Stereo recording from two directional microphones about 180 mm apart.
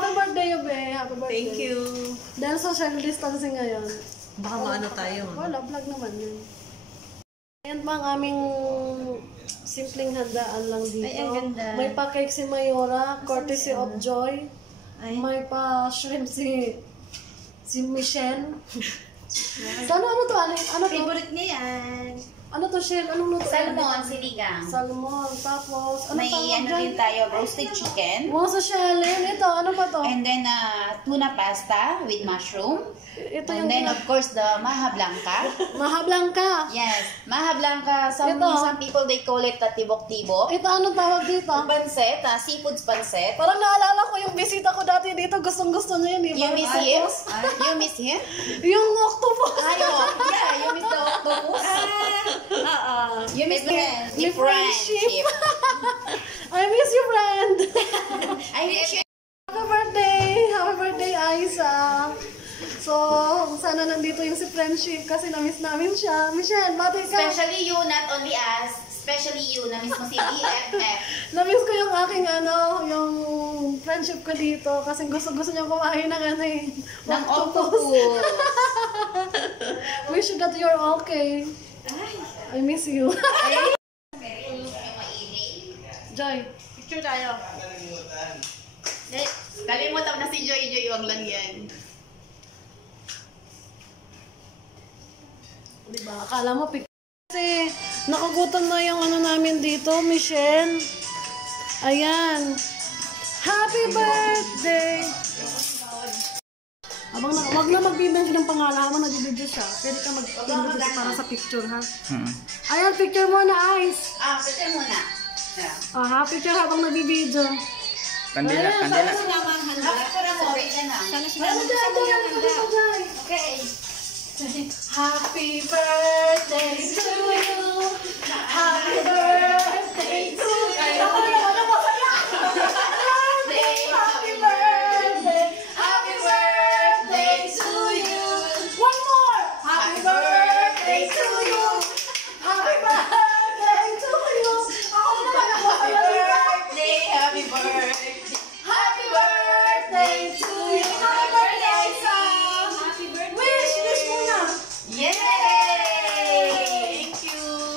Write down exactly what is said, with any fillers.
Happy birthday, Yobe. Happy birthday. Thank you. Dahil social distancing ngayon. Baka oh, maano tayo. Wala, vlog naman yun. Ayan pa ang aming simpleng handaan lang dito. Ay, ang ganda. May pa-cake si Mayora, courtesy of Joy. Ay. May pa-shrimp si si Michelle. Sana ano to? Ano, ano to? Favorite niya yan. Ano to, Shell? Anong luto? Salmon, sinigang. Salmon. Tapos, ano may ano din tayo, roasted chicken. Wow, sa Shell. Ito, ano pa to? And then, uh, tuna pasta with mushroom. Ito and yung then, of course, the maha blanca. Maha blanca? Yes. Maha blanca. Some, some people, they call it uh, tibok-tibok. Ito, anong tawag dito? Pansit, uh, seafoods pansit. Parang naalala ko yung bisita ko dati dito. Gustong-gusto niya yun. You miss him? You miss him? Yung octopus. Ayaw. Yeah, you miss the octopus. Uh-uh. You miss me, the friendship. I miss you, friend. I miss you. Happy birthday. Happy birthday, Aiza. So, sana nandito yung si friendship kasi na-miss namin siya. Michelle, bati ka. Especially you, not only us. Especially you, na-miss mo si B F F. Na-miss ko yung aking ano, yung friendship ko dito kasi gusto-gusto niya kumain ng ano eh. Ng octopus. Wish that you're okay. Ay, I miss you. Joy, picture tayo. Kalimutan na si Joy, Joy, wag lang yan. Diba, akala mo picture. Kasi nakagutom na yung ano namin dito, Michelle. Ayan. Happy birthday! Abang na, wag na mag-mention ng pangalan habang nag-video siya. Pwede ka mag-video siya para sa picture, ha? Hmm. Ayan, picture mo na, Ice. Ah, picture mo na. Yeah. Aha, picture habang nag-video. Kandila, ayan, kandila. Sana sila mahanda. Sana sila mahanda. Okay. Happy birthday to you. Happy birthday to you. Happy birthday. Happy birthday to you. One more. Happy birthday to you. Happy birthday to you. Happy birthday. Happy birthday. Happy birthday to you. Happy birthday, son. Happy birthday. Wish, wish muna. Yay!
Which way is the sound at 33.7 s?
10° right (ahead or behind).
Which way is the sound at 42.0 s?
25° right (ahead or behind).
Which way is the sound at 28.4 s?
5° right (ahead or behind).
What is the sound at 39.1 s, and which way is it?
Speech, 25° right (ahead or behind).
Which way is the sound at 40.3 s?
Centre (ahead or behind).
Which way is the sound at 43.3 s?
5° right (ahead or behind).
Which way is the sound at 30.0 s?
30° right (ahead or behind).